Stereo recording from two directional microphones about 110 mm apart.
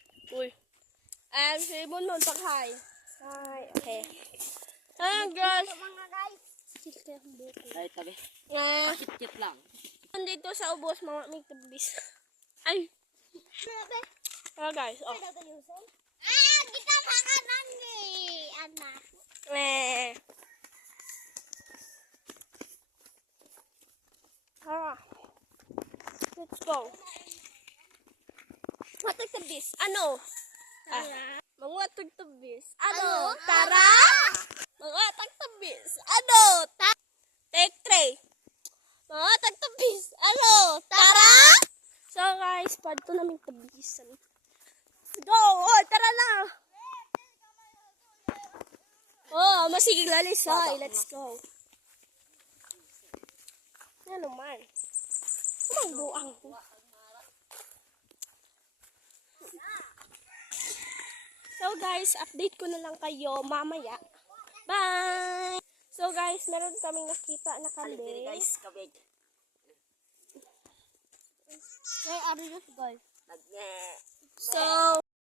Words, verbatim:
อุ้ยแอนซีบุญหนุนสักไทยใช่โอเคเฮ้ยเกิดay tabi kakit-kit lang nandito sa ubos mga may tabis ay ah guys oh ah kita makanan ni anak eh ah let's go matag tabis ano ah manguatag tabis ano tara mga tagtabis, ano? Ta Take three. Mga tagtabis, ano? Tara! So guys, padto namin tabisan. Go! Oh, tara na! Oh, masigig lalisay. Let's go. Yan naman. Magbuang ko. So guys, update ko na lang kayo mamaya. Bye! So guys, meron kaming nakita na kambing. Guys, kabig. Where are you guys? So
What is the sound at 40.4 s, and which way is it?
A child's voice, 65° right (ahead or behind).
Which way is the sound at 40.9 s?
45° right (ahead or behind).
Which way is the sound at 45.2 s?
15° right (ahead or behind).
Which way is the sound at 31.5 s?
40° right (ahead or behind).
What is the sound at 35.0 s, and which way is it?
A child's voice, 55° right (ahead or behind).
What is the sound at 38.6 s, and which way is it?
A child's voice, 40° right (ahead or behind).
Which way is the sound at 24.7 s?
50° right (ahead or behind).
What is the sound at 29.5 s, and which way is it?
Speech, centre (ahead or behind).